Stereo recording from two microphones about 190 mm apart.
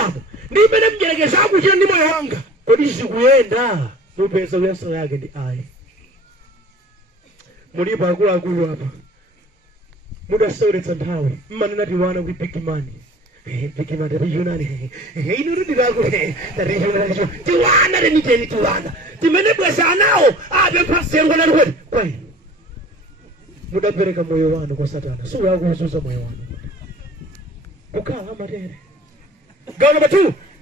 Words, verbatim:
Nipe na mjelekeza hapo chini moyo wangu. Kodisi kuenda. Mupesa uyaso yake ndi ai. Mulipa akula akulu hapa. Muda sore tsantawe. Mmanụ na diwana ku big money. Big money regionali. Ino rudi dako. Regionali. Diwana ni teni diwana. Timene pesa nao. Abe pasengo na rudi. Kwani. Muda pereka moyo wanu kwa Satana. So yako usuza moyo wanu. Kukaa marere. Go number two.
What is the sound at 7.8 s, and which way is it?
A man's voice, 40° right (ahead or behind).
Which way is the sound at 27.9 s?
40° right (ahead or behind).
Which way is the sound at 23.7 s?
40° right (ahead or behind).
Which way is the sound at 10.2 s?
40° right (ahead or behind).